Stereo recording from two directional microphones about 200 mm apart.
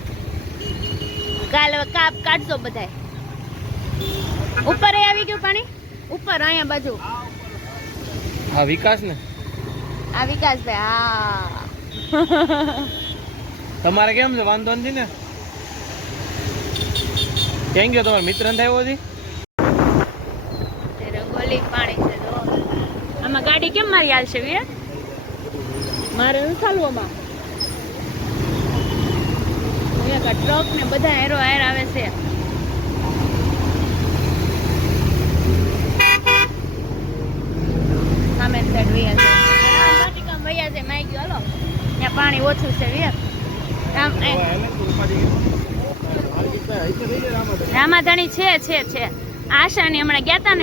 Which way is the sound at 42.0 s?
10° right (ahead or behind).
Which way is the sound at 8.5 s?
50° right (ahead or behind).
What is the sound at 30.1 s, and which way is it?
Speech, 20° left (ahead or behind).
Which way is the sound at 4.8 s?
5° left (ahead or behind).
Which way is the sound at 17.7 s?
60° right (ahead or behind).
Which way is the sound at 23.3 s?
30° right (ahead or behind).